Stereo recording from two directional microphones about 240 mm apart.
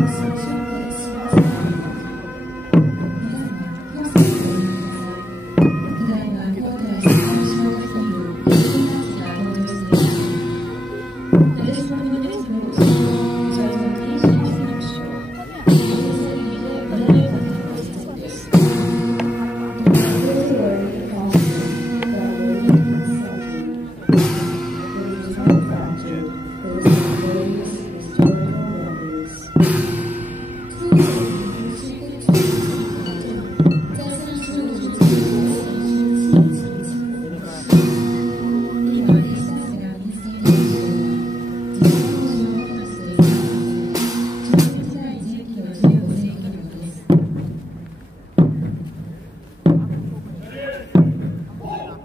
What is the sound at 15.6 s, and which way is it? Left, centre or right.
Music, centre.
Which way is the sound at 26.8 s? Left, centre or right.
Centre.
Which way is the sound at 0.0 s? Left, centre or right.
Centre.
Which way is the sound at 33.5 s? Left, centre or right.
Right.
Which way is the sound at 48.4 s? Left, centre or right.
Right.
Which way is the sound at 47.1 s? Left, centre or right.
Right.